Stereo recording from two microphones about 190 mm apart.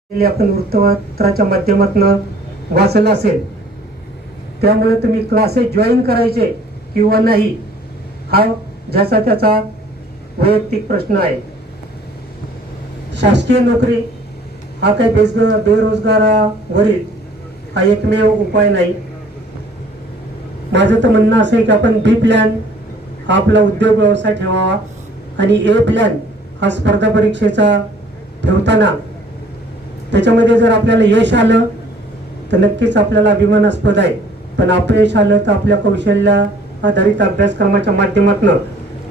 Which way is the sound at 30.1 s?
65° right (ahead or behind).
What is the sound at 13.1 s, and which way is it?
Speech, 65° right (ahead or behind).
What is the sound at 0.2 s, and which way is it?
Speech, 55° right (ahead or behind).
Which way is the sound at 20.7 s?
70° right (ahead or behind).